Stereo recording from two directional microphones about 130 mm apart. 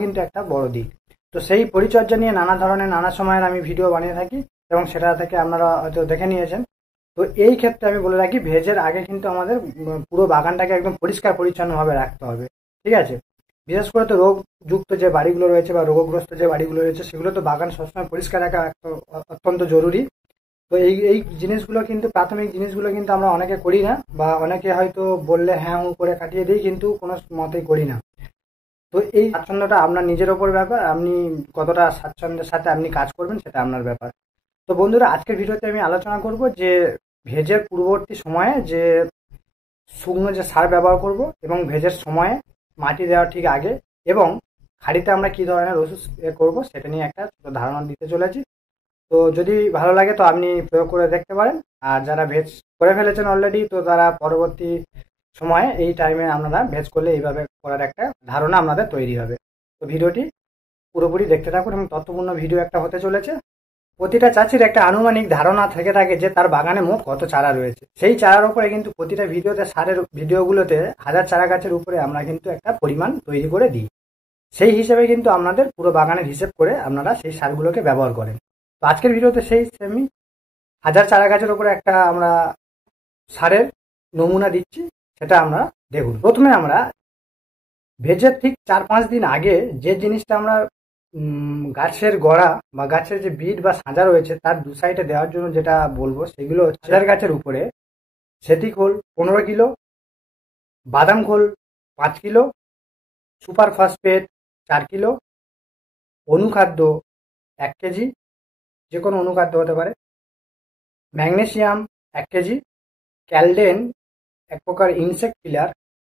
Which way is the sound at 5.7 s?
10° left (ahead or behind).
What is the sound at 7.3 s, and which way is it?
Speech, 15° left (ahead or behind).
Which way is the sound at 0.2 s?
20° left (ahead or behind).